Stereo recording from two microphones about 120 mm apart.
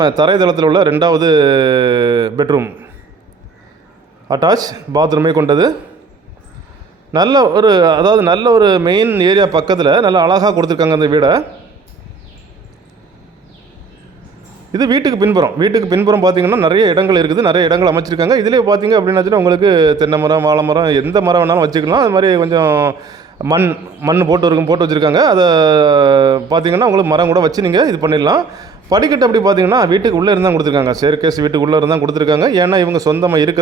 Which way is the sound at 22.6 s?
15° right (ahead or behind).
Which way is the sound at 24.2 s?
35° right (ahead or behind).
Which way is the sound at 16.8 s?
35° right (ahead or behind).